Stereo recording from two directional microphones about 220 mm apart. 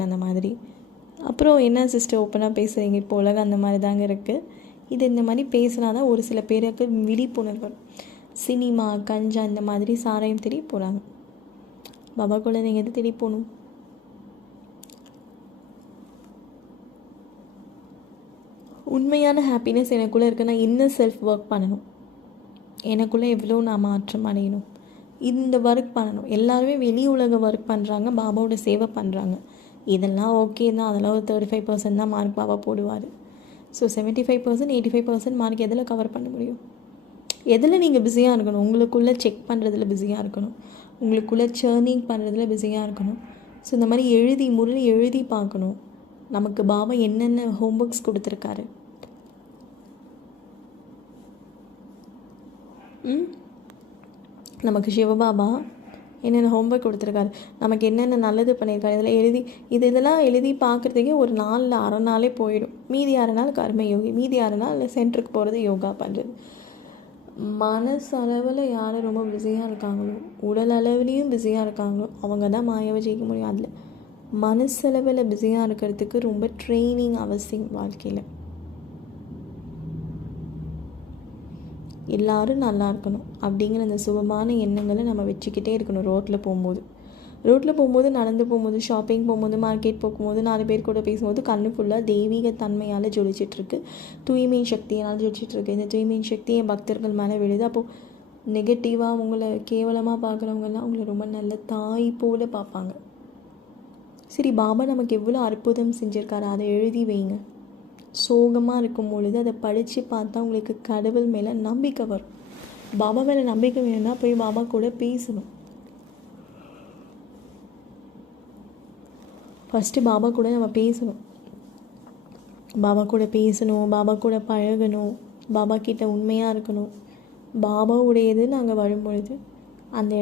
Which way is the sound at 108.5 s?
40° left (ahead or behind).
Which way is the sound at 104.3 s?
45° left (ahead or behind).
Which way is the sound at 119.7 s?
45° left (ahead or behind).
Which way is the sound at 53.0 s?
40° left (ahead or behind).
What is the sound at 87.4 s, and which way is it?
A woman's voice, 45° left (ahead or behind).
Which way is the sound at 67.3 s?
40° left (ahead or behind).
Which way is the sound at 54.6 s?
45° left (ahead or behind).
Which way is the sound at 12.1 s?
45° left (ahead or behind).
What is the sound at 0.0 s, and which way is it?
A woman's voice, 45° left (ahead or behind).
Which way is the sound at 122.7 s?
45° left (ahead or behind).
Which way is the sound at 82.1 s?
45° left (ahead or behind).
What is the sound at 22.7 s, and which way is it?
A woman's voice, 45° left (ahead or behind).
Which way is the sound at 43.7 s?
40° left (ahead or behind).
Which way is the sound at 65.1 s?
45° left (ahead or behind).